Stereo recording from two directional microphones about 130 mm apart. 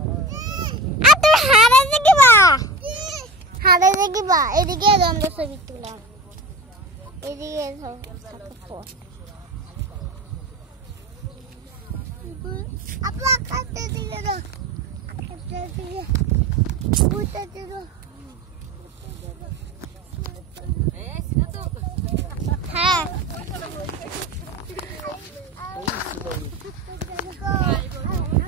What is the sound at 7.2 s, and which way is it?
Speech, 25° right (ahead or behind).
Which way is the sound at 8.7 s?
40° right (ahead or behind).